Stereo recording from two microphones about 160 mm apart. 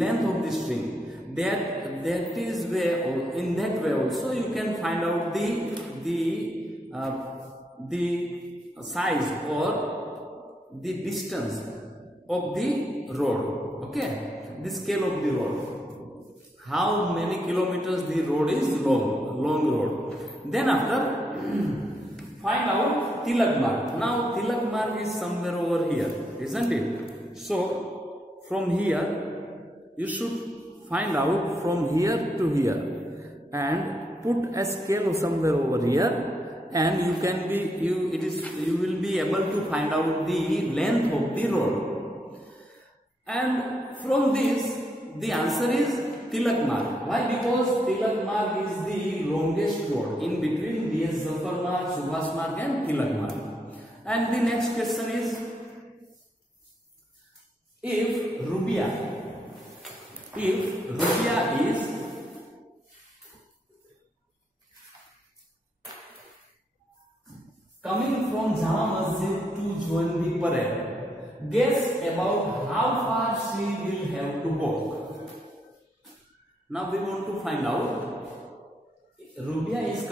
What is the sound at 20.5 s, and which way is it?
A man's voice, centre (ahead or behind).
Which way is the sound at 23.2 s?
Centre (ahead or behind).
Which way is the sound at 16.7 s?
Centre (ahead or behind).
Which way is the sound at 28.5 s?
10° right (ahead or behind).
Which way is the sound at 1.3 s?
Centre (ahead or behind).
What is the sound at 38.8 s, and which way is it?
Mantra, centre (ahead or behind).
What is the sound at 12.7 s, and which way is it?
Speech, centre (ahead or behind).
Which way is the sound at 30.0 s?
10° right (ahead or behind).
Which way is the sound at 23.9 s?
Centre (ahead or behind).